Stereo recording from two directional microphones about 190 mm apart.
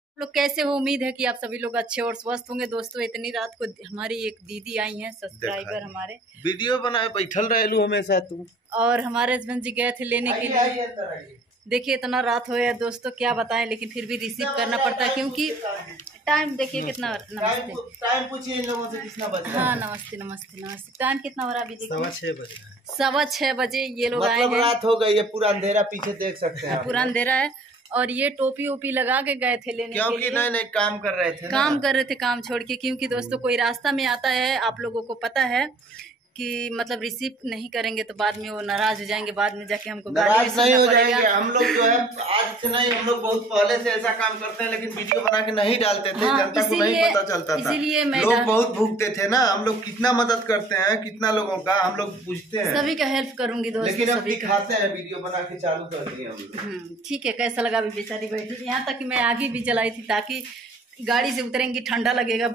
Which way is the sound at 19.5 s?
10° right (ahead or behind).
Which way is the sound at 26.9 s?
5° left (ahead or behind).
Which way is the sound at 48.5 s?
15° left (ahead or behind).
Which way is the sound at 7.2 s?
45° left (ahead or behind).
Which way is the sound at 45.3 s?
25° left (ahead or behind).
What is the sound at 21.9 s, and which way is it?
Speech, 70° left (ahead or behind).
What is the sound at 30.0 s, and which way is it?
A man's voice, 10° left (ahead or behind).